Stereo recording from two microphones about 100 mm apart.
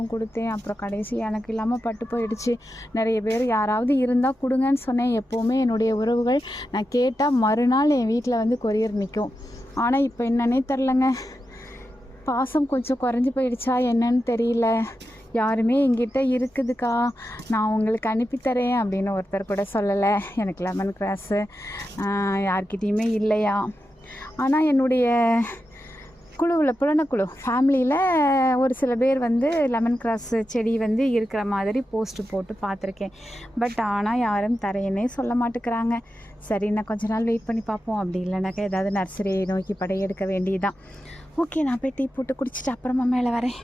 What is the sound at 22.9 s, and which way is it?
Speech, 5° left (ahead or behind).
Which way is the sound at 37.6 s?
Centre (ahead or behind).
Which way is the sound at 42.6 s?
15° left (ahead or behind).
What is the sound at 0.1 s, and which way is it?
Speech, 30° left (ahead or behind).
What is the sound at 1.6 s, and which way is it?
Speech, 25° left (ahead or behind).